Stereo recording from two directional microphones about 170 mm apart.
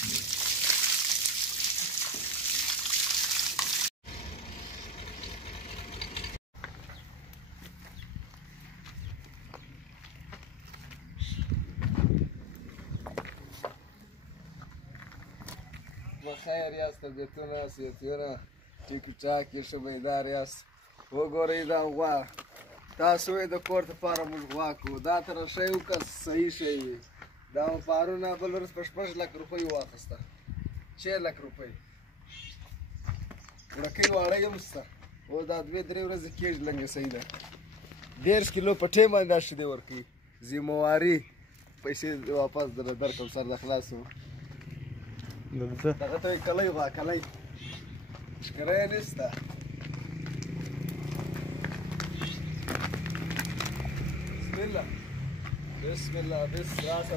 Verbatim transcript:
بخیر یاست، طبیعتونه، صحتونه ټیک ټاک یې، ښه بیدار یاست. وګورئ دا غوا، تاسو یې د کور دپاره موږ غوا کوو. دا تره ښه یو که صحیح شی وي. دا مو پرونه بل ورځ په شپږ لک روپۍ واخیسته، شی لک روپۍ. وړکۍ واړه هم شته. او دا دوې درې ورځې کېږي لنګې صحیح ده. دېرش کیلو په ټیم باندې دا شیدې ورکوي. ذمواري پیسې واپس درله درکړم، سر د خلاص وم. دغه ته وایي کلی غوا، کلی ښکره یې نشته. بسم الله بسم الله بس راسه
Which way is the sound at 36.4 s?
40° left (ahead or behind).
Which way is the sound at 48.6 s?
35° left (ahead or behind).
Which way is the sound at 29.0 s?
75° left (ahead or behind).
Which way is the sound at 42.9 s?
35° left (ahead or behind).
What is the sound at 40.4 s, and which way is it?
Speech, 20° left (ahead or behind).